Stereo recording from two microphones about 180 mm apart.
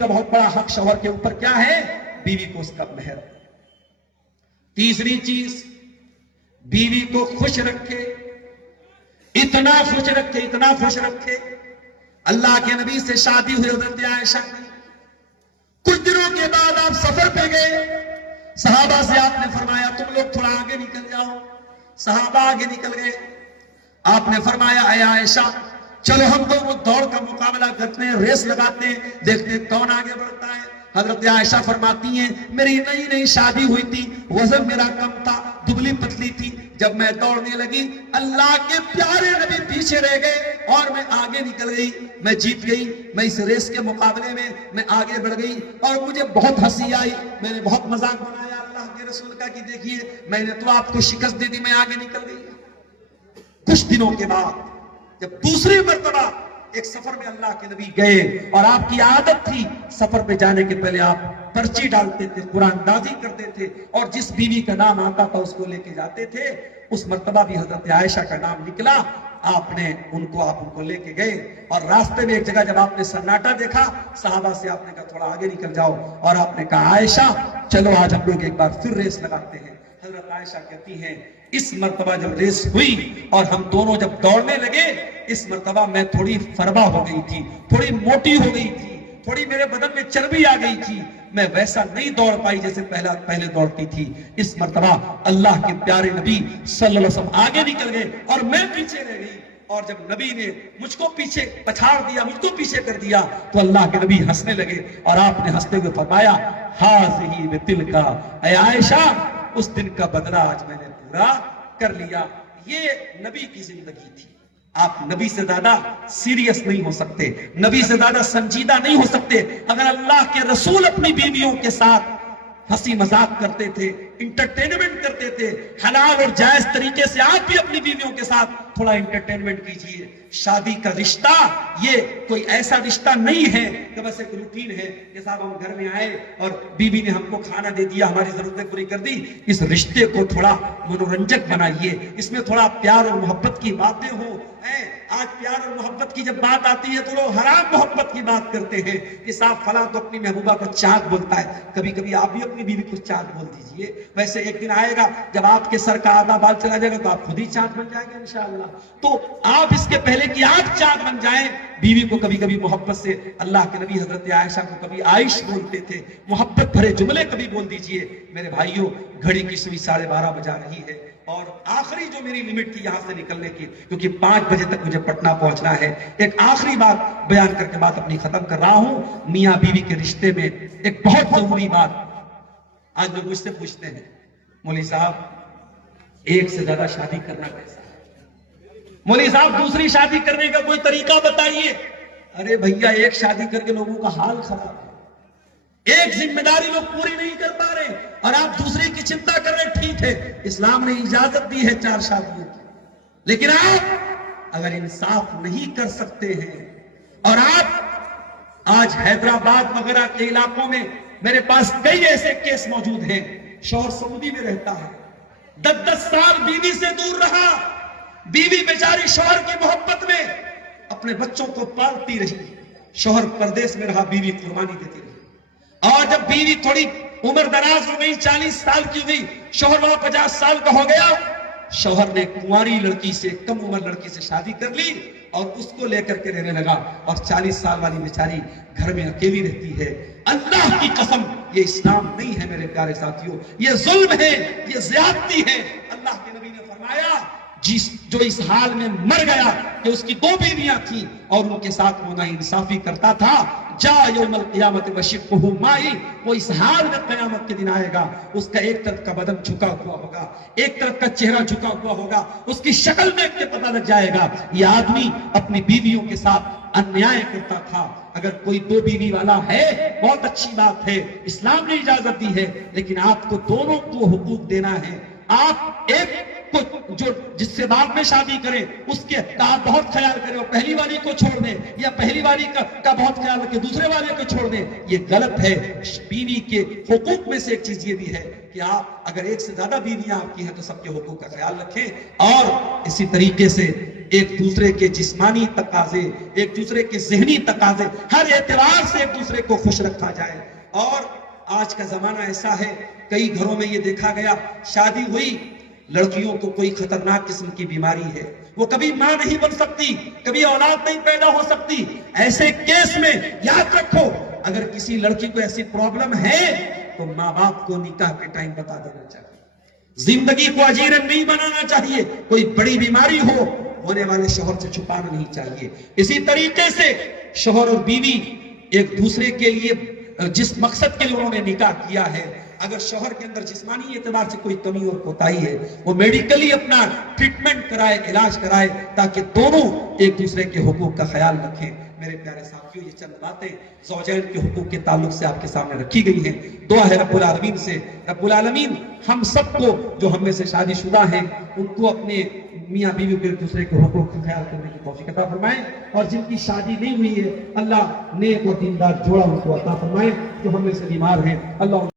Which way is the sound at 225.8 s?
45° right (ahead or behind).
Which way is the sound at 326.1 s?
45° right (ahead or behind).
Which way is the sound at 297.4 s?
45° right (ahead or behind).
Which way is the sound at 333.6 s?
50° right (ahead or behind).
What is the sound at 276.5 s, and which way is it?
A man's voice, 40° right (ahead or behind).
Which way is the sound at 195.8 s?
55° right (ahead or behind).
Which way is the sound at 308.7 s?
45° right (ahead or behind).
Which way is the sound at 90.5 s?
45° right (ahead or behind).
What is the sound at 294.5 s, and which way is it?
A man's voice, 45° right (ahead or behind).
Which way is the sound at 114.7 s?
50° right (ahead or behind).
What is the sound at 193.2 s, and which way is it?
A man's voice, 45° right (ahead or behind).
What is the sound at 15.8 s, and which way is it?
Music, 50° right (ahead or behind).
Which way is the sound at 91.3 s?
50° right (ahead or behind).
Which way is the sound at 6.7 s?
50° right (ahead or behind).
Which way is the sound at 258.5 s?
45° right (ahead or behind).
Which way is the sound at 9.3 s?
45° right (ahead or behind).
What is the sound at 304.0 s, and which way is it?
A man's voice, 45° right (ahead or behind).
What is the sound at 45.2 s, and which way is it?
A man's voice, 50° right (ahead or behind).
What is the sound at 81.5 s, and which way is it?
A man's voice, 50° right (ahead or behind).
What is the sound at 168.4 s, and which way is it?
A man's voice, 50° right (ahead or behind).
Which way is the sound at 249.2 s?
40° right (ahead or behind).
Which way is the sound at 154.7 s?
50° right (ahead or behind).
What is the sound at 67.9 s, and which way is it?
A man's voice, 50° right (ahead or behind).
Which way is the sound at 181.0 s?
45° right (ahead or behind).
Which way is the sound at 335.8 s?
35° right (ahead or behind).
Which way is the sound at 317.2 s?
45° right (ahead or behind).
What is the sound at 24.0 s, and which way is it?
A man's voice, 50° right (ahead or behind).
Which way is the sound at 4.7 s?
45° right (ahead or behind).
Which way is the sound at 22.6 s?
50° right (ahead or behind).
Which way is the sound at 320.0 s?
45° right (ahead or behind).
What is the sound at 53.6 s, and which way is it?
A man's voice, 50° right (ahead or behind).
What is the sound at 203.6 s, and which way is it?
A man's voice, 55° right (ahead or behind).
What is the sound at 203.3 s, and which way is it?
A man's voice, 55° right (ahead or behind).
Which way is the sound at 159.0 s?
45° right (ahead or behind).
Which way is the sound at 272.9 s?
40° right (ahead or behind).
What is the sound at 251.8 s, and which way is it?
A man's voice, 40° right (ahead or behind).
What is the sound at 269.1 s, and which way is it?
A man's voice, 45° right (ahead or behind).